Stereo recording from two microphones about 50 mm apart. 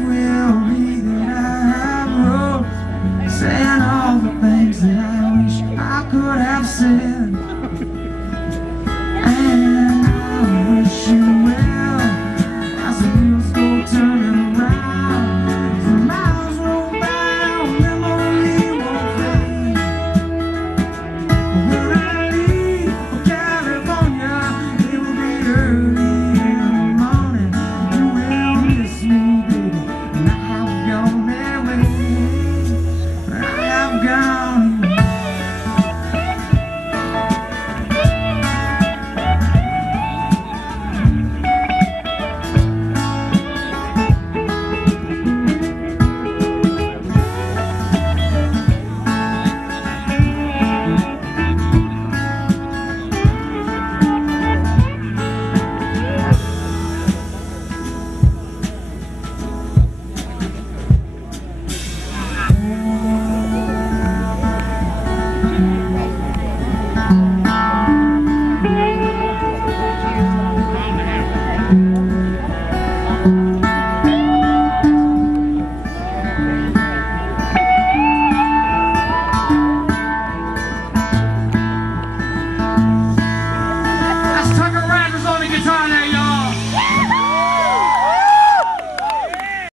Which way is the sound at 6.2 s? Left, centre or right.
Left.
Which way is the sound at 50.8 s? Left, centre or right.
Centre.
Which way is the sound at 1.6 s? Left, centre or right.
Left.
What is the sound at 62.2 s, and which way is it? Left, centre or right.
Music, centre.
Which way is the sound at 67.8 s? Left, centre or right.
Left.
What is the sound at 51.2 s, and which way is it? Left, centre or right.
Music, left.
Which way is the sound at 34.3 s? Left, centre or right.
Left.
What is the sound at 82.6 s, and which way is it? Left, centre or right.
Music, left.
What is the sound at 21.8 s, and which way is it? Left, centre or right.
Music, left.